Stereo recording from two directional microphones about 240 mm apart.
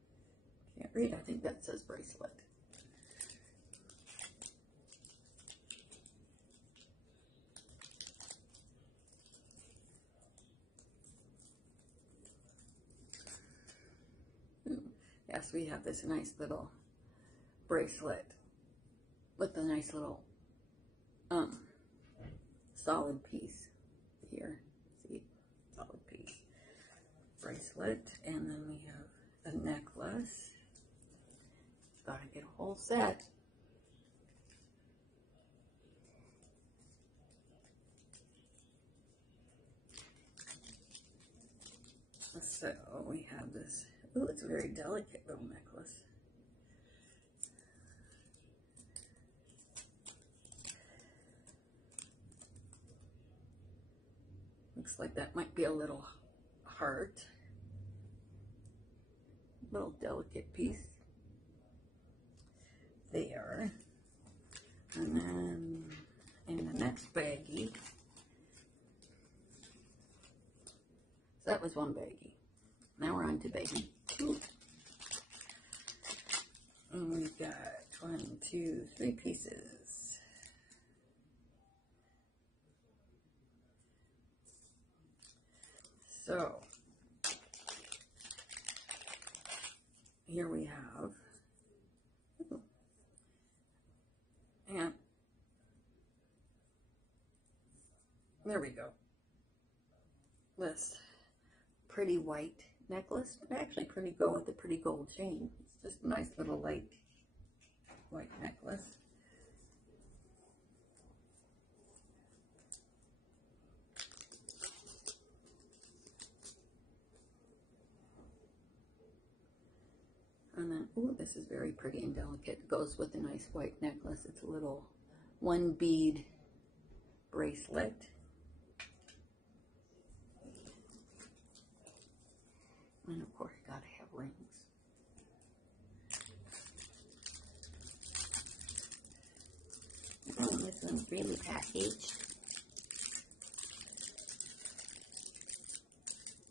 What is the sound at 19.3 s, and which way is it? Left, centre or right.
Speech, centre.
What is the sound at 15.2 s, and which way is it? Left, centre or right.
Speech, centre.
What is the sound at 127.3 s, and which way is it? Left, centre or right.
Speech, centre.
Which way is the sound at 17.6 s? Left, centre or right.
Centre.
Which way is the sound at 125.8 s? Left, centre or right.
Centre.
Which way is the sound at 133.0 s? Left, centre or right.
Centre.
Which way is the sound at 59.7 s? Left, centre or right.
Centre.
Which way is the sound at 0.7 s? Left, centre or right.
Centre.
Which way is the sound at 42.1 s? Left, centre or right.
Centre.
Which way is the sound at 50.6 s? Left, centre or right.
Centre.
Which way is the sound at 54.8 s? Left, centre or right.
Centre.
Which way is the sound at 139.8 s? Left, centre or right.
Centre.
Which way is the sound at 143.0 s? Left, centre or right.
Centre.